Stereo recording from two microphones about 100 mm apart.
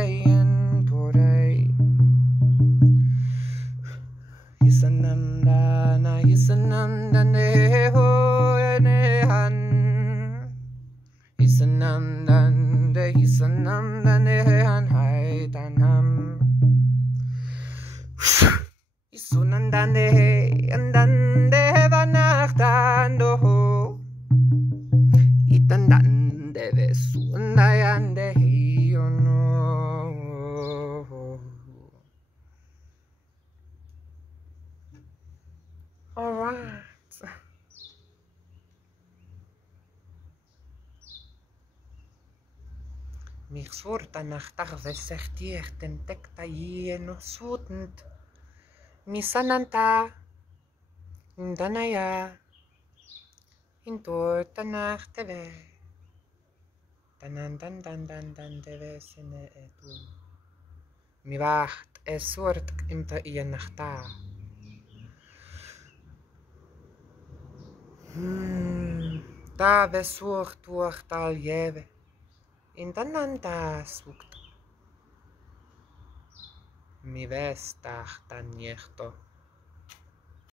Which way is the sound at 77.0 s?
30° right (ahead or behind).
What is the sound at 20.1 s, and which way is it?
Music, 20° right (ahead or behind).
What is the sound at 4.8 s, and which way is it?
Music, 25° right (ahead or behind).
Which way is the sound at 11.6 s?
25° right (ahead or behind).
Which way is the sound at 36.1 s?
20° right (ahead or behind).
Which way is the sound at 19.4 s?
25° right (ahead or behind).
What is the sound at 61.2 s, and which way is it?
Speech, 20° right (ahead or behind).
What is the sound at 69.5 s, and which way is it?
Speech, 20° right (ahead or behind).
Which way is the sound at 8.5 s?
25° right (ahead or behind).